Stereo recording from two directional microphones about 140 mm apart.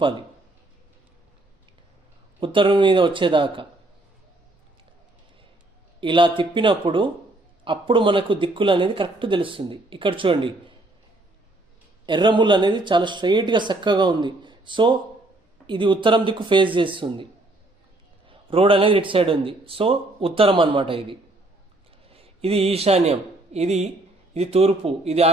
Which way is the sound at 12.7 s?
35° right (ahead or behind).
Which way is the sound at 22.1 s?
45° right (ahead or behind).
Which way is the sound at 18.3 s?
40° right (ahead or behind).